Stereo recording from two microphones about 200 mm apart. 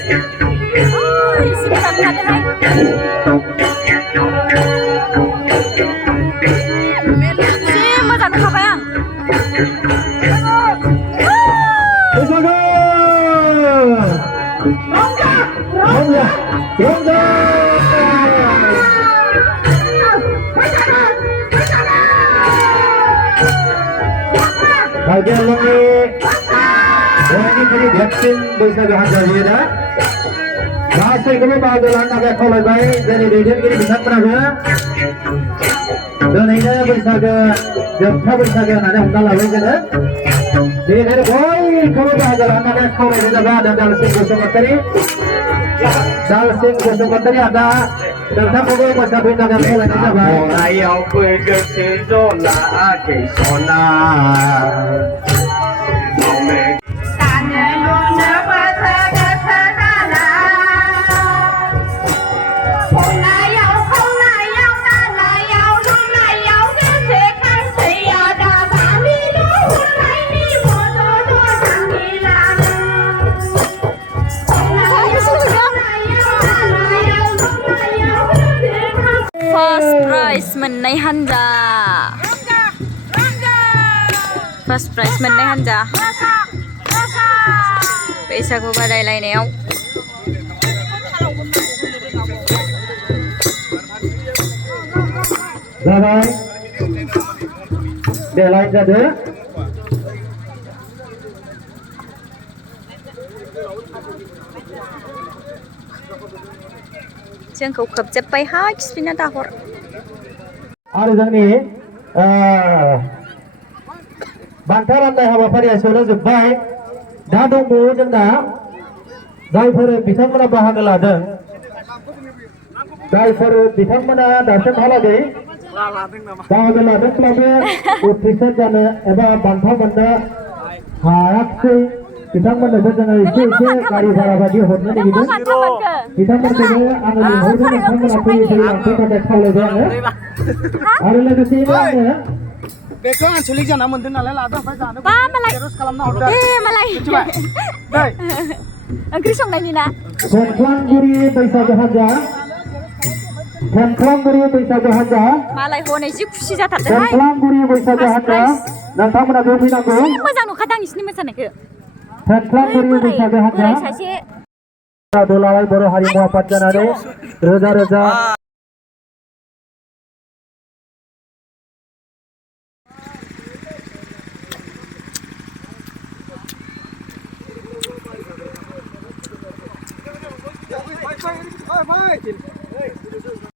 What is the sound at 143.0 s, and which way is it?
Speech, 35° left (ahead or behind).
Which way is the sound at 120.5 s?
25° left (ahead or behind).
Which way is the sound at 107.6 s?
5° left (ahead or behind).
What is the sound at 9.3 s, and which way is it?
Music, 60° right (ahead or behind).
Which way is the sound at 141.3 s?
50° right (ahead or behind).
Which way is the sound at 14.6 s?
35° right (ahead or behind).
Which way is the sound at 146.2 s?
15° left (ahead or behind).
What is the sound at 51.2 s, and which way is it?
Music, 30° right (ahead or behind).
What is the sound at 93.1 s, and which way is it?
Music, 25° right (ahead or behind).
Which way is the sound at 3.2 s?
25° right (ahead or behind).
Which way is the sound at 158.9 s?
10° right (ahead or behind).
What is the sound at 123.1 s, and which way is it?
A man's voice, 55° left (ahead or behind).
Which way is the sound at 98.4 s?
55° right (ahead or behind).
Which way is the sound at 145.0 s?
5° left (ahead or behind).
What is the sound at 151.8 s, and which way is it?
Speech, 25° left (ahead or behind).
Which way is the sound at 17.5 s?
55° right (ahead or behind).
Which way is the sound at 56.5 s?
45° right (ahead or behind).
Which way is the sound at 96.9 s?
40° right (ahead or behind).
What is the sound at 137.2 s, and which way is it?
A woman's voice, 10° left (ahead or behind).